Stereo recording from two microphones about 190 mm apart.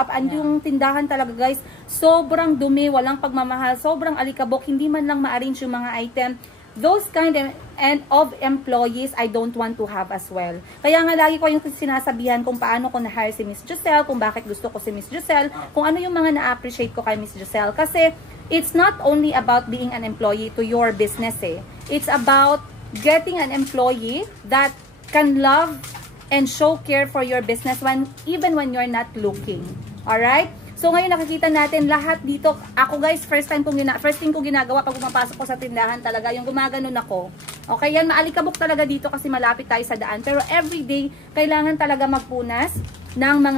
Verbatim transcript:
Ando yung tindahan talaga guys, sobrang dumi, walang pagmamahal, sobrang alikabok, hindi man lang ma-arrange yung mga item. Those kind of, and of employees, I don't want to have as well. Kaya nga lagi ko yung sinasabihan kung paano ko na-hire si Miss Giselle, kung bakit gusto ko si Miss Giselle, kung ano yung mga na-appreciate ko kay Miss Giselle. Kasi it's not only about being an employee to your business eh. It's about getting an employee that can love and show care for your business when even when you're not looking. Alright? So ngayon nakikita natin lahat dito. Ako guys, first time kong gina first thing ko ginagawa pag pumapasok ko sa tindahan talaga, yung gumaganon ako. Okay, yan maalikabok talaga dito kasi malapit tayo sa daan. Pero everyday, kailangan talaga magpunas ng mga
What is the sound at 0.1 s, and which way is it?
A woman's voice, 20° left (ahead or behind).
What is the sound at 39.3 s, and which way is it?
A woman's voice, 20° left (ahead or behind).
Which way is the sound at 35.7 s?
50° left (ahead or behind).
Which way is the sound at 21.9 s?
20° left (ahead or behind).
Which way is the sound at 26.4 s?
20° left (ahead or behind).